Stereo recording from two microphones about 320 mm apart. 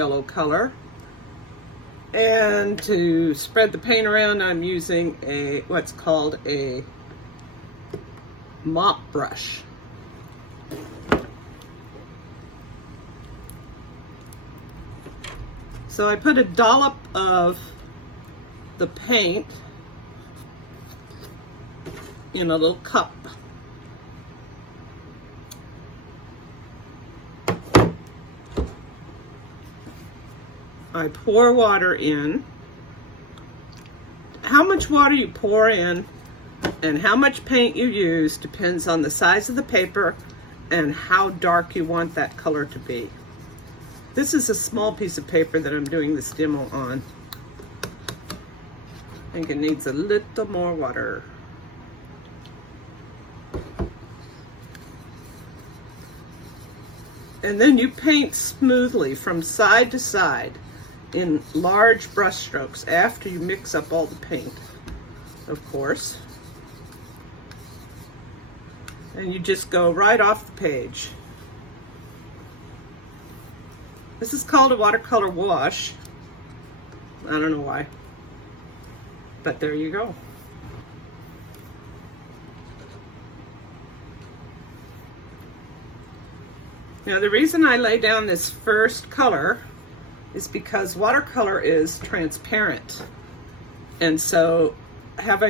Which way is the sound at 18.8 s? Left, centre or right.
Centre.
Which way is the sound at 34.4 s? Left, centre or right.
Centre.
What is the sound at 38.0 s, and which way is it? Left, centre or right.
Speech, centre.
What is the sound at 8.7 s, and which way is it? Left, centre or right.
Speech, centre.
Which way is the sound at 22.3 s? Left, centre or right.
Centre.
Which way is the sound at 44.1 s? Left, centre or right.
Centre.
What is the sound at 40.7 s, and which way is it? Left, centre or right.
Speech, centre.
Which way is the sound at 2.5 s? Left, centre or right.
Centre.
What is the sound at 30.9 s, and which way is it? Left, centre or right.
Speech, centre.